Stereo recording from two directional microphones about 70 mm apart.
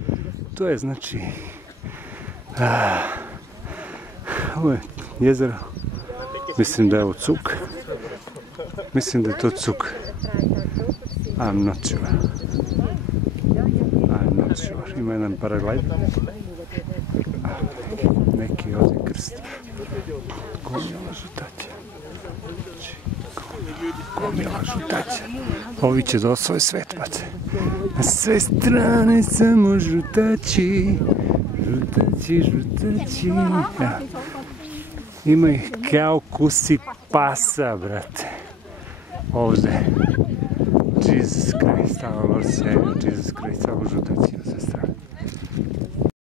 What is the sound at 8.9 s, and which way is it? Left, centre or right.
Speech, centre.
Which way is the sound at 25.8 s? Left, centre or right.
Right.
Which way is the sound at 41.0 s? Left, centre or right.
Centre.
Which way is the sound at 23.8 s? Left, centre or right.
Centre.